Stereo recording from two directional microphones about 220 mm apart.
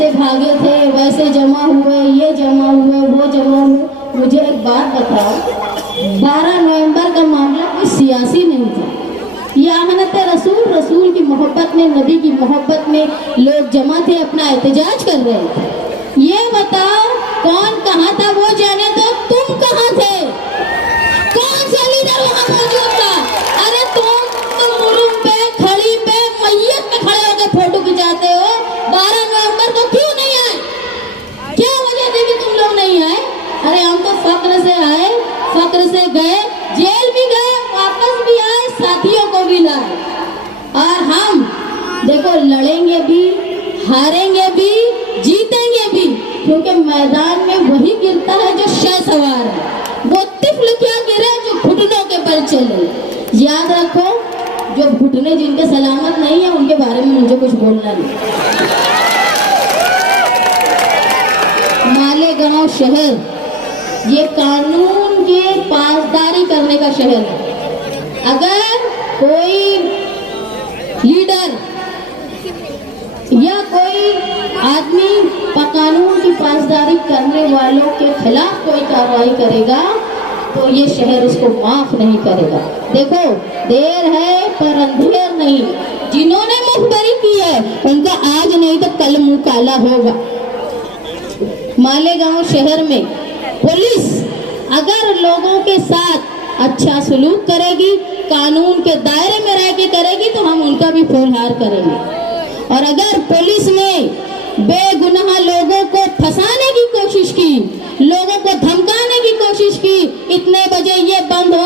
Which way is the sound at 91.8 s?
35° right (ahead or behind).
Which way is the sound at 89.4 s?
35° right (ahead or behind).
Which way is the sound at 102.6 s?
35° right (ahead or behind).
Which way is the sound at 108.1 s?
35° right (ahead or behind).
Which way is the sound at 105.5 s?
35° right (ahead or behind).